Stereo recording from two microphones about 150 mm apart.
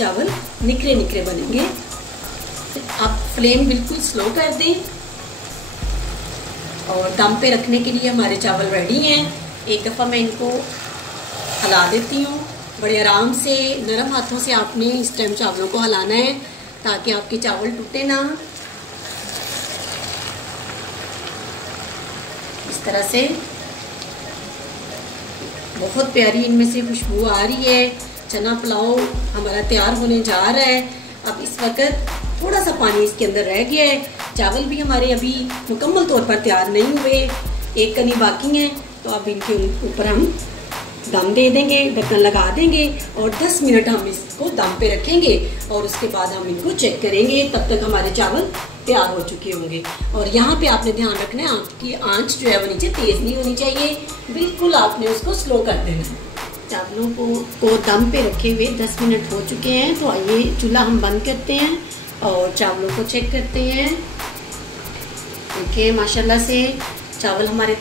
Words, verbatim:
चावल निकरे निकरे बनेंगे। आप फ्लेम बिल्कुल स्लो कर दें और दम पे रखने के लिए हमारे चावल रेडी हैं। एक दफ़ा मैं इनको हिला देती हूँ। बड़े आराम से नरम हाथों से आपने इस टाइम चावलों को हिलाना है ताकि आपके चावल टूटे ना। इस तरह से बहुत प्यारी इनमें से खुशबू आ रही है। चना पुलाव हमारा तैयार होने जा रहा है। अब इस वक्त थोड़ा सा पानी इसके अंदर रह गया है। चावल भी हमारे अभी मुकम्मल तौर पर तैयार नहीं हुए, एक कनी बाकी हैं, तो अब इनके ऊपर हम दम दे देंगे, ढक्कन लगा देंगे और दस मिनट हम इसको दम पे रखेंगे और उसके बाद हम इनको चेक करेंगे। तब तक हमारे चावल तैयार हो चुके होंगे। और यहाँ पे आपने ध्यान रखना है, आपकी आंच जो है वो नीचे तेज़ नहीं होनी चाहिए, बिल्कुल आपने उसको स्लो कर देना है। चावलों को को दम पे रखे हुए दस मिनट हो चुके हैं, तो आइए चूल्हा हम बंद करते हैं और चावलों को चेक करते हैं। देखिए माशाल्लाह से चावल हमारे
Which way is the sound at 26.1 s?
90° left.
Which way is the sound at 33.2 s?
65° left (ahead or behind).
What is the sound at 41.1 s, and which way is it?
A woman's voice, 55° left (ahead or behind).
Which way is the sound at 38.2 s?
70° left (ahead or behind).